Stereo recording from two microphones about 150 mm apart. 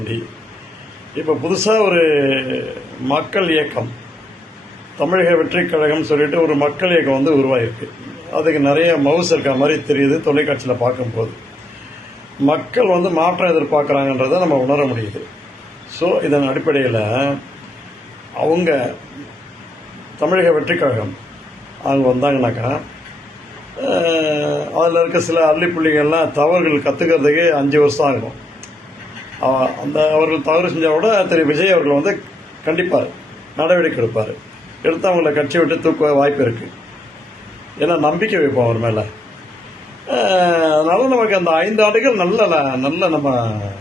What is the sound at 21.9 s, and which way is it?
A man's voice, 15° right (ahead or behind).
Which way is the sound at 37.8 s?
15° right (ahead or behind).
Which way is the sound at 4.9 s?
10° right (ahead or behind).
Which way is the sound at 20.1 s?
15° right (ahead or behind).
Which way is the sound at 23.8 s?
20° right (ahead or behind).